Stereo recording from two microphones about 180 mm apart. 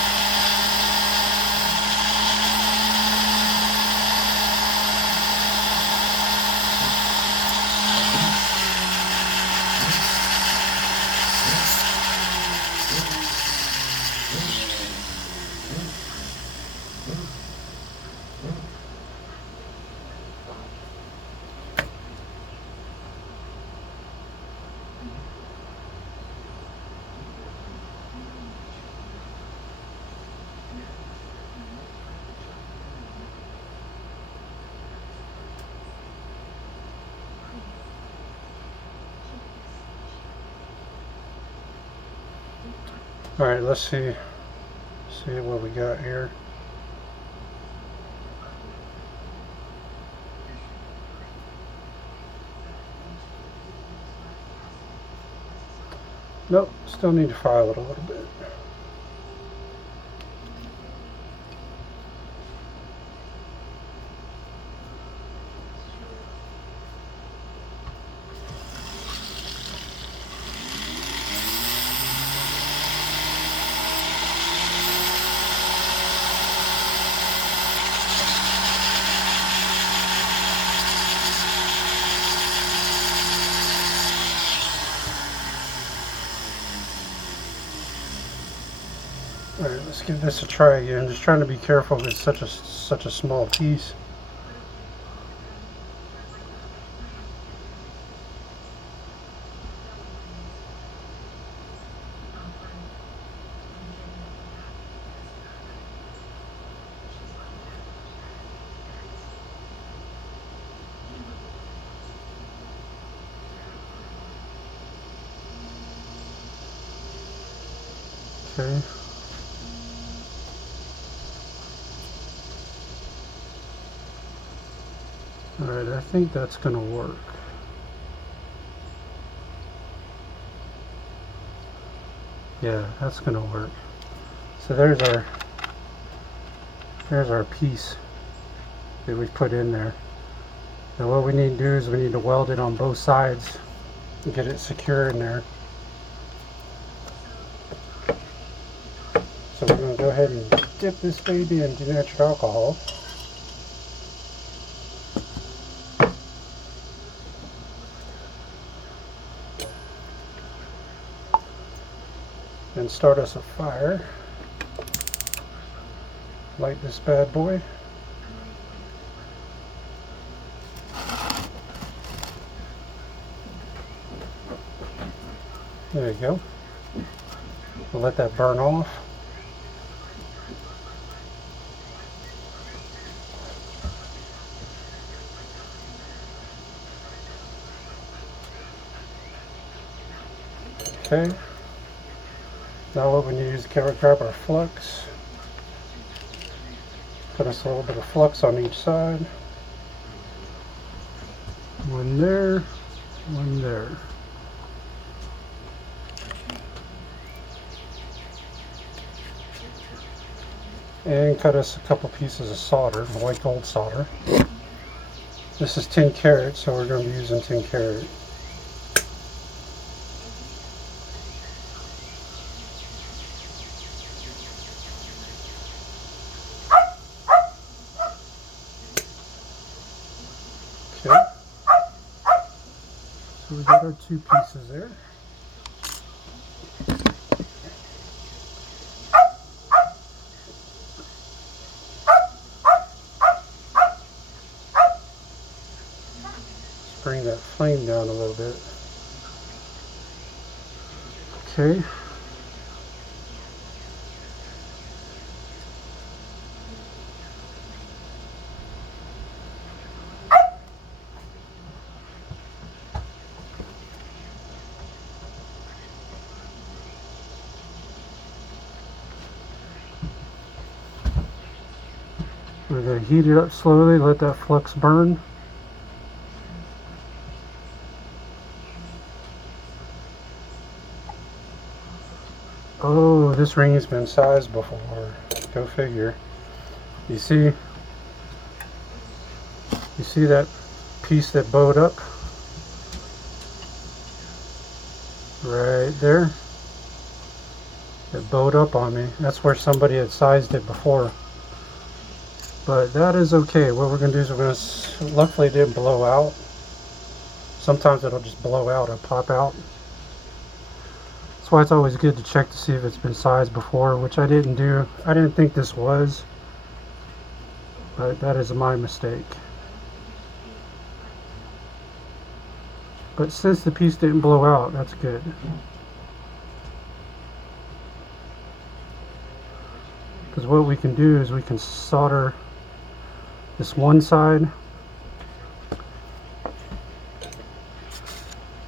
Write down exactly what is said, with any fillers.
All right, let's see, see what we got here. Nope, still need to file it a little bit. Alright, let's give this a try again. Just trying to be careful. It's such a such a small piece. Okay. Alright, I think that's going to work. Yeah, that's going to work. So there's our there's our piece that we put in there. Now what we need to do is we need to weld it on both sides and get it secure in there. So we're going to go ahead and dip this baby in denatured alcohol. And start us a fire. Light this bad boy. There you go. We'll let that burn off. Okay. Now what we need to use, grab our flux. Put us a little bit of flux on each side. One there, one there. And cut us a couple pieces of solder, white gold solder. This is ten karat, so we're going to be using ten karat. Okay. So we got our two pieces there. Bring that flame down a little bit. Okay. We're going to heat it up slowly, let that flux burn. Oh, this ring has been sized before. Go figure. You see, you see that piece that bowed up? Right there. It bowed up on me. That's where somebody had sized it before. But that is okay. What we're going to do is we're going to, luckily it didn't blow out. Sometimes it'll just blow out or pop out. That's why it's always good to check to see if it's been sized before, which I didn't do. I didn't think this was, but that is my mistake. But since the piece didn't blow out, that's good. Because what we can do is we can solder this one side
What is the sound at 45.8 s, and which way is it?
Speech, 15° left (ahead or behind).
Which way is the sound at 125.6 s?
20° left (ahead or behind).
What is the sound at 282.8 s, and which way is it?
Speech, 15° left (ahead or behind).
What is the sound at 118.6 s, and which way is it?
Speech, 15° left (ahead or behind).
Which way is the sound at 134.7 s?
15° left (ahead or behind).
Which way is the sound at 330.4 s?
10° left (ahead or behind).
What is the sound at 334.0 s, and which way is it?
Speech, 15° left (ahead or behind).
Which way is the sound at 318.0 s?
10° left (ahead or behind).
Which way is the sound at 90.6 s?
5° left (ahead or behind).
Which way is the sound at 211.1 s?
5° left (ahead or behind).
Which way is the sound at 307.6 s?
5° left (ahead or behind).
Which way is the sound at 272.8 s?
15° left (ahead or behind).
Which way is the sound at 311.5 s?
Centre (ahead or behind).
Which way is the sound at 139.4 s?
15° left (ahead or behind).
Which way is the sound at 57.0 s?
10° left (ahead or behind).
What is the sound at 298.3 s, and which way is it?
Speech, 10° left (ahead or behind).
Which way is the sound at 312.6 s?
5° right (ahead or behind).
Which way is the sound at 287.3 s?
10° left (ahead or behind).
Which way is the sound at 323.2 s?
10° left (ahead or behind).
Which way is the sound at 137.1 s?
15° left (ahead or behind).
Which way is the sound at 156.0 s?
60° left (ahead or behind).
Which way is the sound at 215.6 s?
Centre (ahead or behind).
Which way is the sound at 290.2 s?
5° left (ahead or behind).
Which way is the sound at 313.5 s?
5° left (ahead or behind).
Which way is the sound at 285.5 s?
10° left (ahead or behind).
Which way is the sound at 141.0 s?
15° left (ahead or behind).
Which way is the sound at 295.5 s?
10° left (ahead or behind).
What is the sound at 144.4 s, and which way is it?
Speech, 10° left (ahead or behind).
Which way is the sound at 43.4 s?
10° left (ahead or behind).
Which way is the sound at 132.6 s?
15° left (ahead or behind).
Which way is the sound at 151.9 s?
15° left (ahead or behind).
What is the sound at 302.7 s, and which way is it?
Speech, 10° left (ahead or behind).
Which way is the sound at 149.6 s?
15° left (ahead or behind).